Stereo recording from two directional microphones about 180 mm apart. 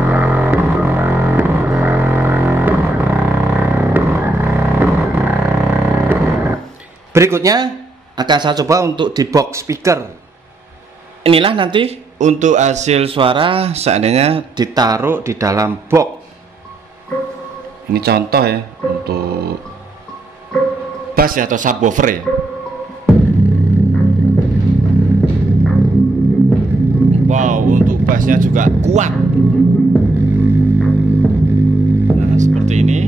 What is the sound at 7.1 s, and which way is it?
A man's voice, 15° right (ahead or behind).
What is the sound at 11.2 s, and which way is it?
A man's voice, 30° right (ahead or behind).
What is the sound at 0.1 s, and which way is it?
Music, 10° right (ahead or behind).